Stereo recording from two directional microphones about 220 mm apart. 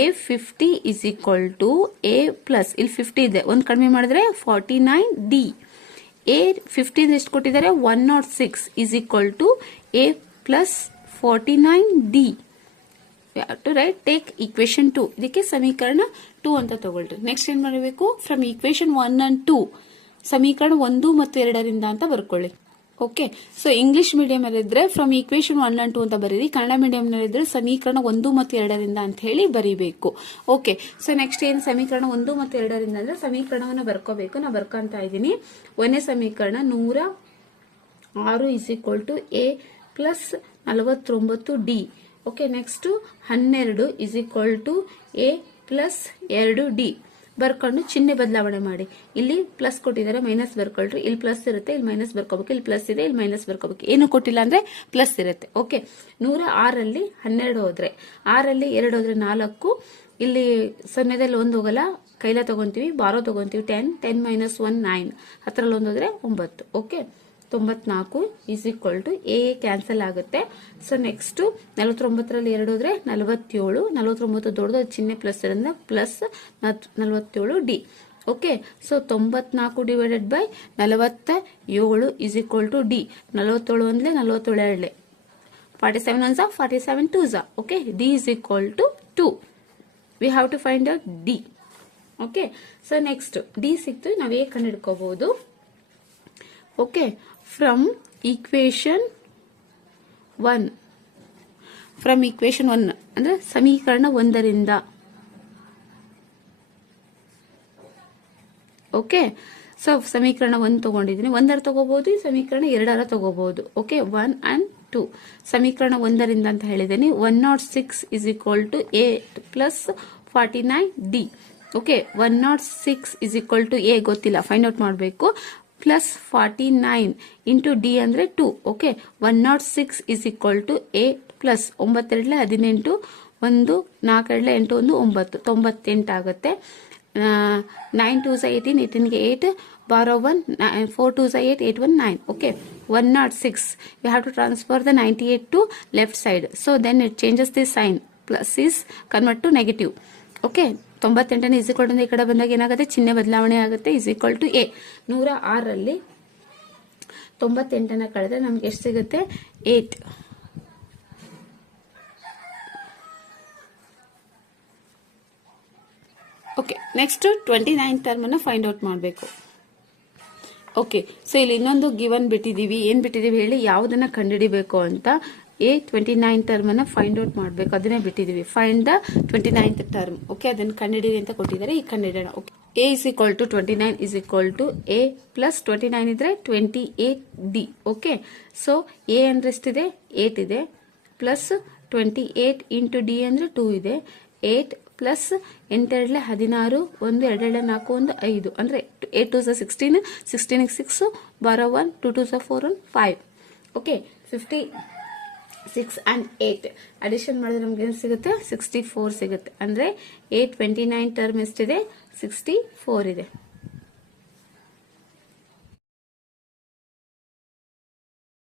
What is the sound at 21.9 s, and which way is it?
A woman's voice, 25° left (ahead or behind).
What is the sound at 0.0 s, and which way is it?
A woman's voice, 45° left (ahead or behind).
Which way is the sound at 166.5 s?
25° left (ahead or behind).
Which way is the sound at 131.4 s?
50° left (ahead or behind).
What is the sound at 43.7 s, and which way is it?
Speech, 50° left (ahead or behind).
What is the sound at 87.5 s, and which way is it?
A woman's voice, 50° left (ahead or behind).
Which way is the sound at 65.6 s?
50° left (ahead or behind).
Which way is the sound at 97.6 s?
50° left (ahead or behind).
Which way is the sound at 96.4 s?
50° left (ahead or behind).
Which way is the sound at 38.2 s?
50° left (ahead or behind).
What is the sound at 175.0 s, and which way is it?
A woman's voice, 45° left (ahead or behind).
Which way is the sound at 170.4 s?
25° left (ahead or behind).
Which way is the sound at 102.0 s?
35° left (ahead or behind).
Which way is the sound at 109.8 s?
50° left (ahead or behind).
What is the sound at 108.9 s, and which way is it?
Speech, 50° left (ahead or behind).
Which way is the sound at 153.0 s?
45° left (ahead or behind).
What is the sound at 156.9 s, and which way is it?
Speech, 45° left (ahead or behind).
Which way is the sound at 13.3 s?
45° left (ahead or behind).